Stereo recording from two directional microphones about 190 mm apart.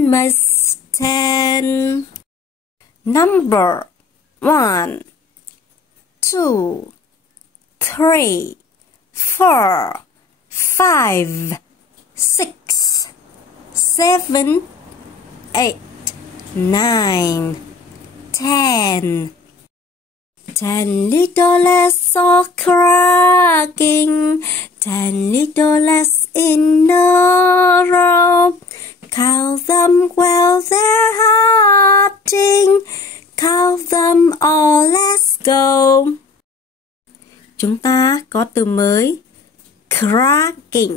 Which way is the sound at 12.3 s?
15° left (ahead or behind).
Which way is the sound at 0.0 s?
10° left (ahead or behind).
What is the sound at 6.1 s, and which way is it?
A woman's voice, 15° left (ahead or behind).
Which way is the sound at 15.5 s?
20° left (ahead or behind).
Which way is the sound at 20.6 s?
15° left (ahead or behind).